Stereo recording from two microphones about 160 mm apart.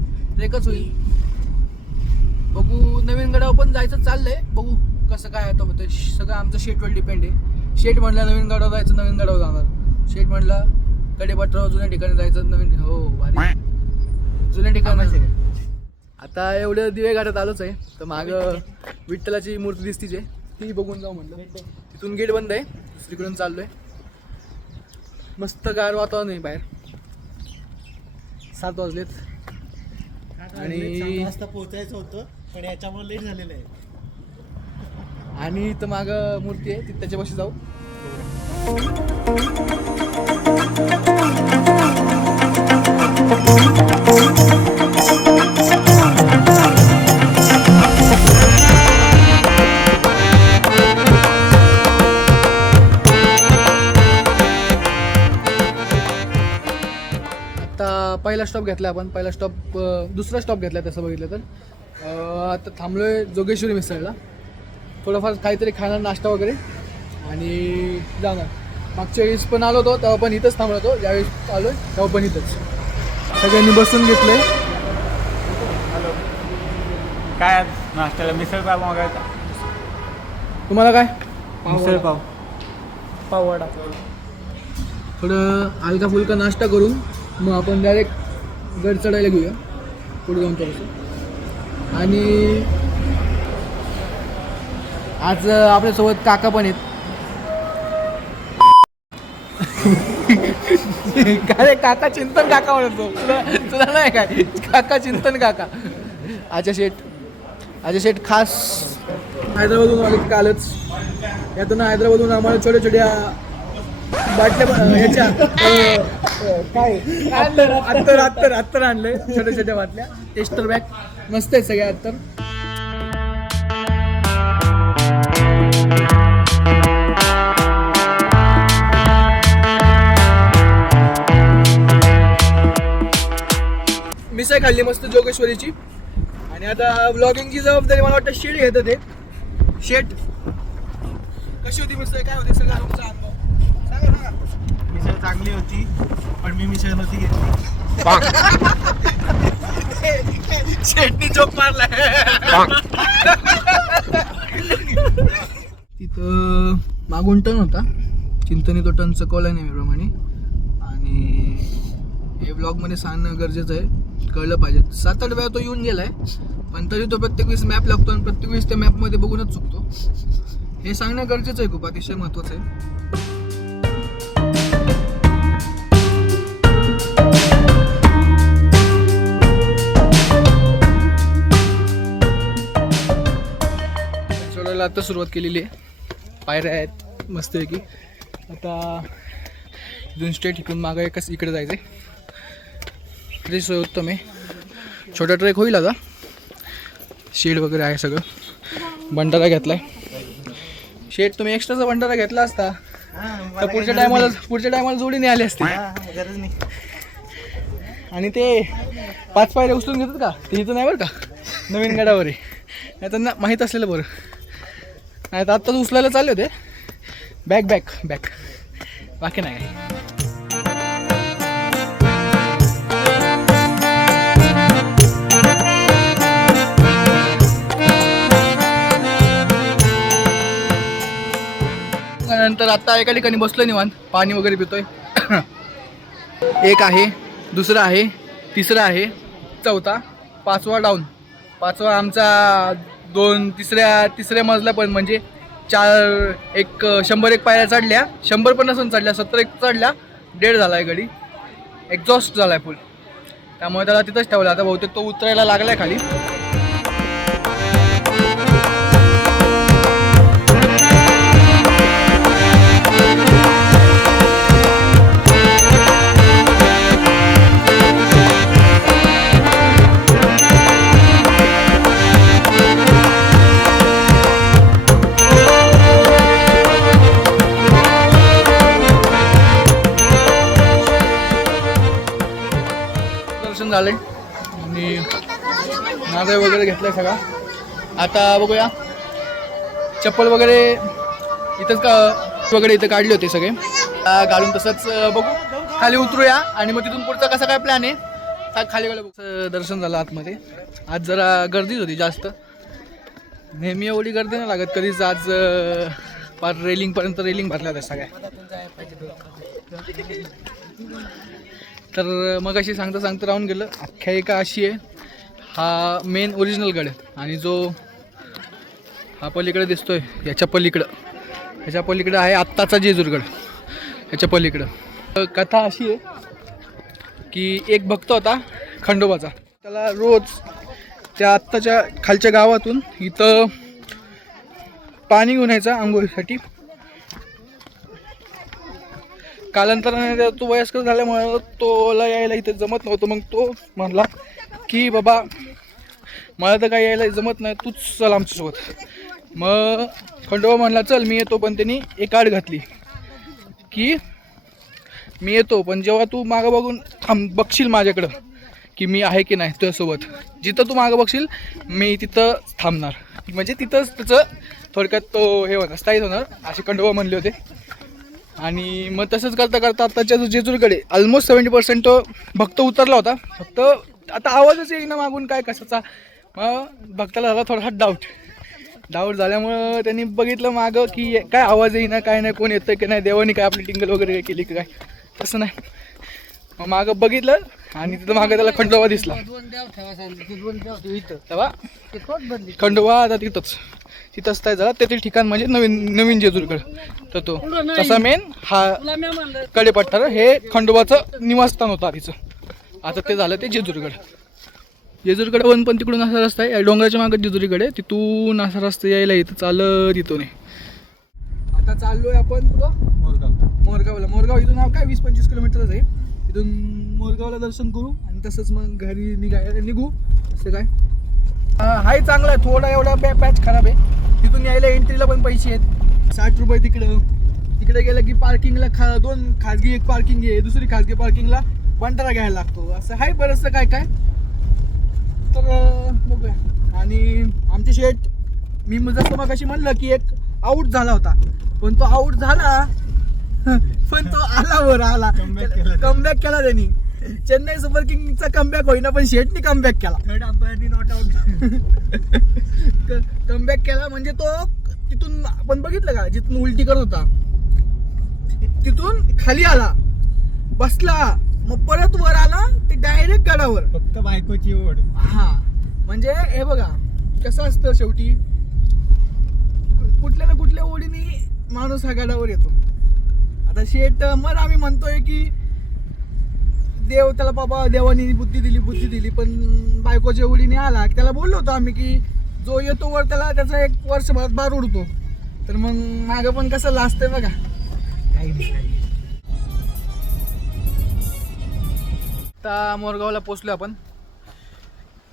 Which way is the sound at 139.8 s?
5° left (ahead or behind).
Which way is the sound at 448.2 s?
15° right (ahead or behind).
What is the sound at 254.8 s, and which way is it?
Speech, 15° left (ahead or behind).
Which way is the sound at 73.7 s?
15° left (ahead or behind).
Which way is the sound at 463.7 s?
30° left (ahead or behind).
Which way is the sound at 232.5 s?
5° right (ahead or behind).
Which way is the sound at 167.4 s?
Centre (ahead or behind).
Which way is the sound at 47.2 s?
Centre (ahead or behind).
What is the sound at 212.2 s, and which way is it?
Speech, centre (ahead or behind).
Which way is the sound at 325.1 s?
10° right (ahead or behind).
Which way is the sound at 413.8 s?
Centre (ahead or behind).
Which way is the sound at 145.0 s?
Centre (ahead or behind).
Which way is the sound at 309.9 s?
30° left (ahead or behind).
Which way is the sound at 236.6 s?
20° right (ahead or behind).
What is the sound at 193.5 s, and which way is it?
Speech, 10° right (ahead or behind).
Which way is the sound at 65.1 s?
5° right (ahead or behind).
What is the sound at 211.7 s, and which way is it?
Speech, 10° right (ahead or behind).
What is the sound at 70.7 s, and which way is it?
Speech, 5° right (ahead or behind).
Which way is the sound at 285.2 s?
15° right (ahead or behind).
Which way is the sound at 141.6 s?
45° left (ahead or behind).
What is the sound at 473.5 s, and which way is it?
Speech, 10° right (ahead or behind).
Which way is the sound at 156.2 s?
5° left (ahead or behind).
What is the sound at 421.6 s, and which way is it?
Speech, 10° left (ahead or behind).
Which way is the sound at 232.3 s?
15° right (ahead or behind).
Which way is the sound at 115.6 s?
Centre (ahead or behind).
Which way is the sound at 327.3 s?
5° right (ahead or behind).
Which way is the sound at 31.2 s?
60° right (ahead or behind).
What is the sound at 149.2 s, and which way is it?
Vehicle, centre (ahead or behind).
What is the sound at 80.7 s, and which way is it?
Speech, 10° left (ahead or behind).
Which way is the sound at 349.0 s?
15° left (ahead or behind).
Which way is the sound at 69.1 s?
10° right (ahead or behind).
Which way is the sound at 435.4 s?
Centre (ahead or behind).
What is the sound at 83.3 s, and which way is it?
Speech, 30° right (ahead or behind).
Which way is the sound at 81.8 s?
15° right (ahead or behind).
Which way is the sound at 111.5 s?
15° right (ahead or behind).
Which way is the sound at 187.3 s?
20° left (ahead or behind).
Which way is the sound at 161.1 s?
Centre (ahead or behind).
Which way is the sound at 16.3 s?
5° right (ahead or behind).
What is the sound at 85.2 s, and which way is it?
Speech, 5° right (ahead or behind).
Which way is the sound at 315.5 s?
5° right (ahead or behind).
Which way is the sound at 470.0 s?
10° right (ahead or behind).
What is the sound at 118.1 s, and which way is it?
A man's voice, 15° right (ahead or behind).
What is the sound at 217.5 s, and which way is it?
Speech, centre (ahead or behind).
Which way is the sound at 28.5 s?
15° right (ahead or behind).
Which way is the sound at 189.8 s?
Centre (ahead or behind).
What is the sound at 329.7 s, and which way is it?
A man's voice, 5° left (ahead or behind).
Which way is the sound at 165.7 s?
5° left (ahead or behind).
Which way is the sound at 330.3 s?
10° left (ahead or behind).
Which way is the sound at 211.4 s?
20° right (ahead or behind).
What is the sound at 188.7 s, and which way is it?
Speech, 10° left (ahead or behind).